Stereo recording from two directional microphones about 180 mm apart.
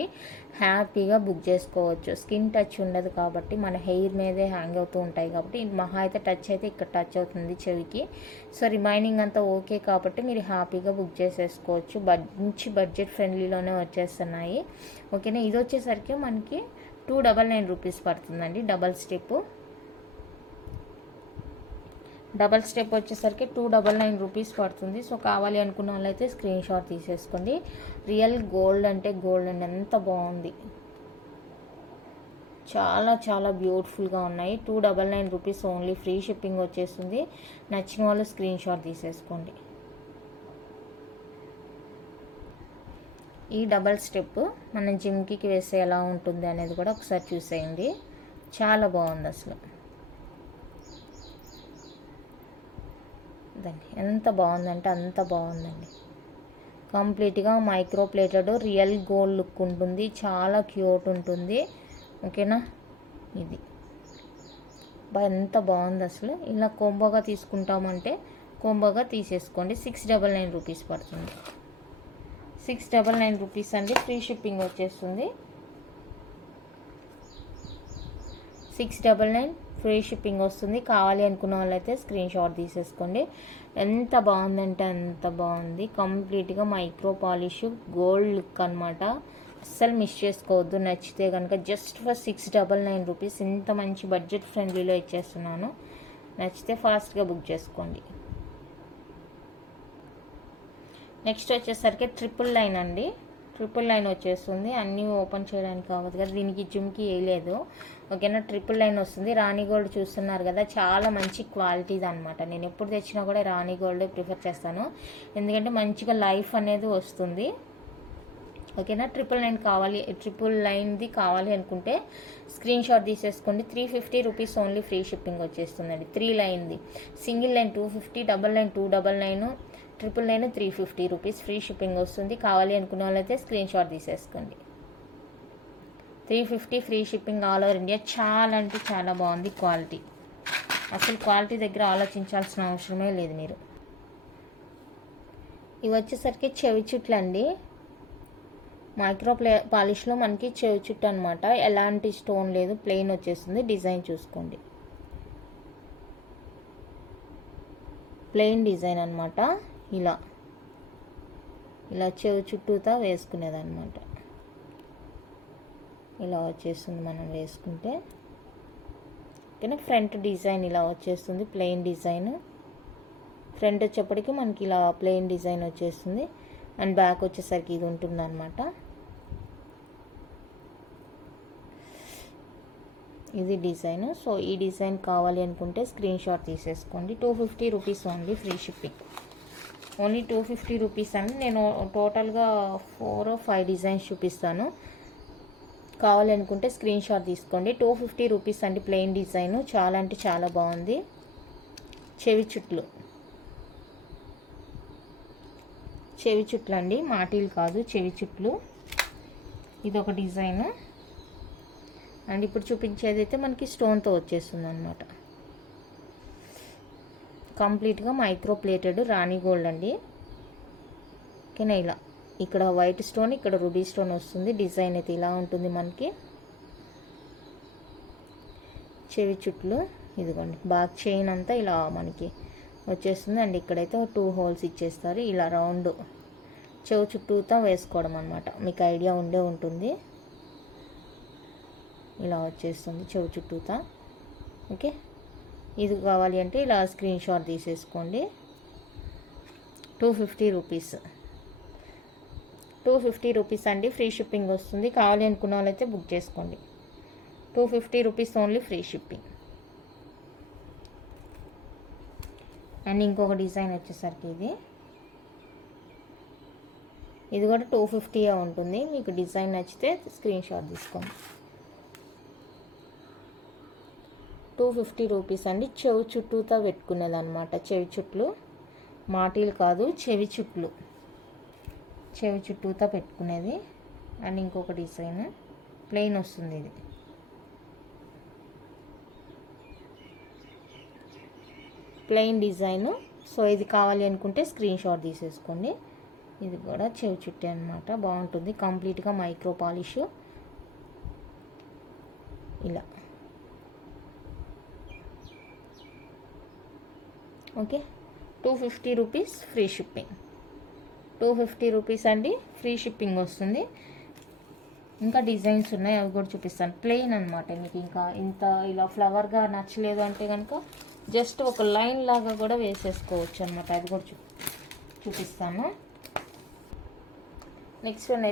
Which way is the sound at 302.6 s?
40° left (ahead or behind).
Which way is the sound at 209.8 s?
40° left (ahead or behind).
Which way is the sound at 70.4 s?
50° left (ahead or behind).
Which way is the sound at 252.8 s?
35° left (ahead or behind).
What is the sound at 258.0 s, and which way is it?
A woman's voice, 45° left (ahead or behind).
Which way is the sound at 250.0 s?
50° left (ahead or behind).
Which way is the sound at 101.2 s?
35° left (ahead or behind).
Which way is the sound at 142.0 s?
55° left (ahead or behind).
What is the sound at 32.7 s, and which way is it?
A woman's voice, 40° left (ahead or behind).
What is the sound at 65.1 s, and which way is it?
Speech, 40° left (ahead or behind).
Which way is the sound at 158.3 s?
35° left (ahead or behind).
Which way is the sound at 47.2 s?
55° left (ahead or behind).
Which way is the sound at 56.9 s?
45° left (ahead or behind).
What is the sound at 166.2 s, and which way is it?
A woman's voice, 40° left (ahead or behind).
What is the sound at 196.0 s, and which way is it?
A woman's voice, 45° left (ahead or behind).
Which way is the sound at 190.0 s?
35° left (ahead or behind).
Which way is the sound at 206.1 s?
35° left (ahead or behind).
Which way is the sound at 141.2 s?
40° left (ahead or behind).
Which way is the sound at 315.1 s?
60° left (ahead or behind).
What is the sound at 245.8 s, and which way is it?
Speech, 40° left (ahead or behind).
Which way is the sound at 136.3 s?
45° left (ahead or behind).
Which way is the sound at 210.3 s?
50° left (ahead or behind).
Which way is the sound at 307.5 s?
35° left (ahead or behind).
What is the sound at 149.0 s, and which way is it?
A woman's voice, 45° left (ahead or behind).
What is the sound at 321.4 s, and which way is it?
A woman's voice, 15° left (ahead or behind).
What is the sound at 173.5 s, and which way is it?
A woman's voice, 35° left (ahead or behind).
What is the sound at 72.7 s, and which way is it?
A woman's voice, 45° left (ahead or behind).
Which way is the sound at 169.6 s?
40° left (ahead or behind).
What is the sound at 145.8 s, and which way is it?
A woman's voice, 45° left (ahead or behind).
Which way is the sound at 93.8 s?
40° left (ahead or behind).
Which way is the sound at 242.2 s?
35° left (ahead or behind).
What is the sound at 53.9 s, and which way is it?
A woman's voice, 45° left (ahead or behind).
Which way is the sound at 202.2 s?
40° left (ahead or behind).